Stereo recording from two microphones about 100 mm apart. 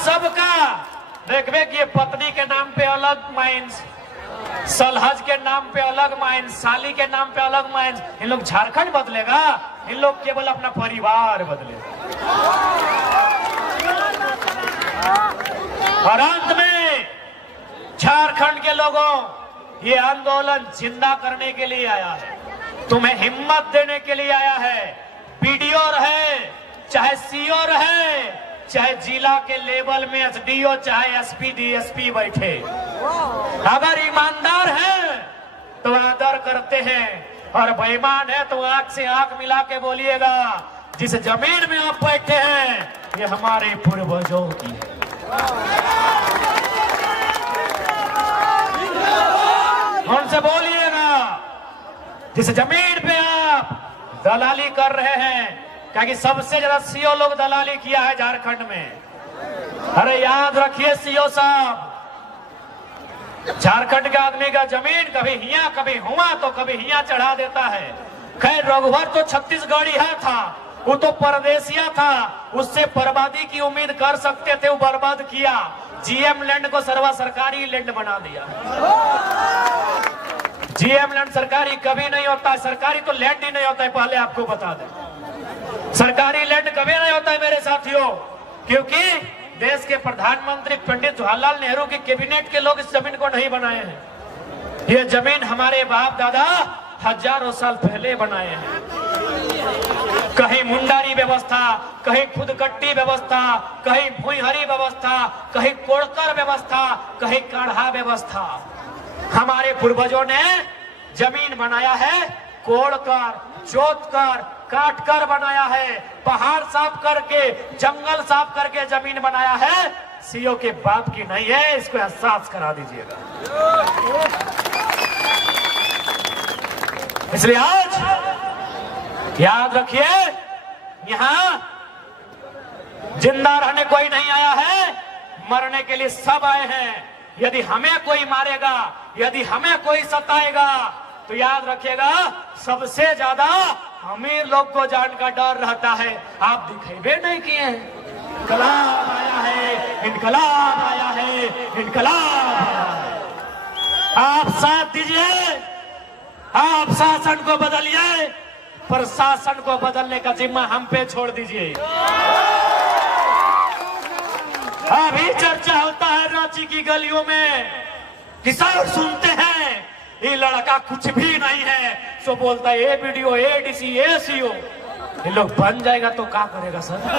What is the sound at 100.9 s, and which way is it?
A man's voice, 20° right (ahead or behind).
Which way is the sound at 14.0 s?
15° left (ahead or behind).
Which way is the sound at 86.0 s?
20° right (ahead or behind).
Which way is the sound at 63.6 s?
20° right (ahead or behind).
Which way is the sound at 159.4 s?
25° right (ahead or behind).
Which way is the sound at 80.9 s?
20° right (ahead or behind).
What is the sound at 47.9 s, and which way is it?
Run, 5° left (ahead or behind).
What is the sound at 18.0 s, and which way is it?
A man's voice, 20° right (ahead or behind).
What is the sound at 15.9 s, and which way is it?
Chatter, 60° left (ahead or behind).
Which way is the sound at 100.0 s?
50° right (ahead or behind).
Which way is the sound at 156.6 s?
30° right (ahead or behind).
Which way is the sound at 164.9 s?
30° right (ahead or behind).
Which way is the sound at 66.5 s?
15° right (ahead or behind).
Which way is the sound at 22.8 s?
20° right (ahead or behind).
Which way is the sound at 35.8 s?
20° right (ahead or behind).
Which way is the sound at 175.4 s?
20° right (ahead or behind).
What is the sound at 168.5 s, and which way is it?
A man's voice, 25° right (ahead or behind).